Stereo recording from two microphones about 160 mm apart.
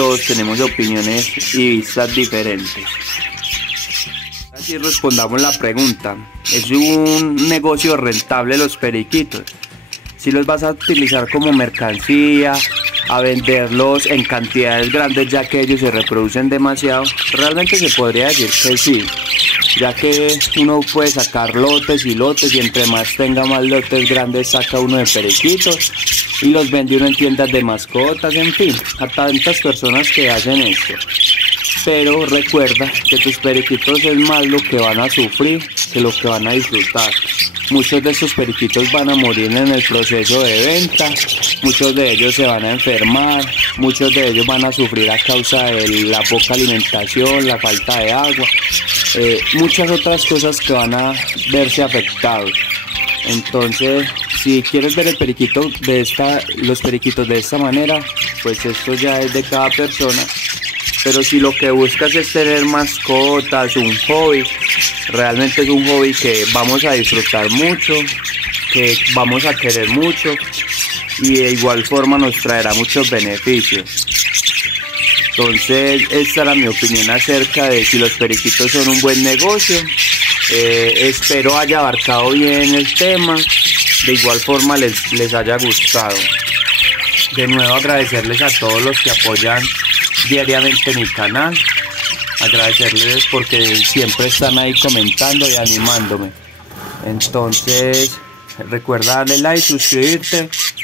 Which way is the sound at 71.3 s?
15° right (ahead or behind).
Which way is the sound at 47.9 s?
30° left (ahead or behind).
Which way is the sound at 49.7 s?
40° left (ahead or behind).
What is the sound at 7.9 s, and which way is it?
Speech, 15° left (ahead or behind).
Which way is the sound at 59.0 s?
35° left (ahead or behind).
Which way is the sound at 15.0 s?
35° left (ahead or behind).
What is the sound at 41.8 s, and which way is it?
Speech, 40° left (ahead or behind).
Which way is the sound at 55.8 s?
45° left (ahead or behind).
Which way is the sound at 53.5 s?
20° left (ahead or behind).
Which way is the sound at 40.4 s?
40° left (ahead or behind).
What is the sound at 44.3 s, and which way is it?
Speech, 40° left (ahead or behind).